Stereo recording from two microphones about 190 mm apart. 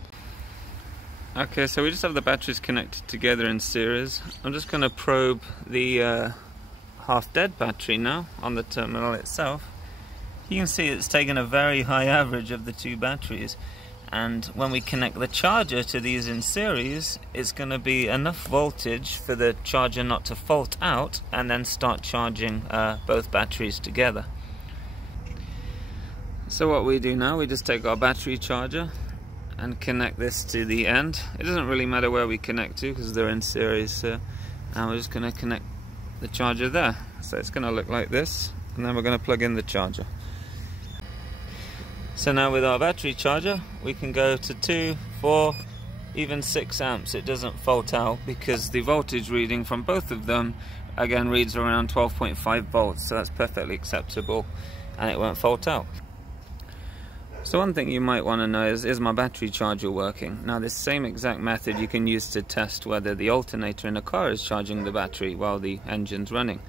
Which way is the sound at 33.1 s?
10° right (ahead or behind).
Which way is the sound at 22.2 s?
5° right (ahead or behind).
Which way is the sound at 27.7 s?
5° right (ahead or behind).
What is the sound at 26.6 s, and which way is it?
Speech, 5° right (ahead or behind).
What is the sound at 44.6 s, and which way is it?
Speech, 5° right (ahead or behind).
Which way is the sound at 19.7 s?
5° right (ahead or behind).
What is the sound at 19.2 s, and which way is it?
Speech, 15° right (ahead or behind).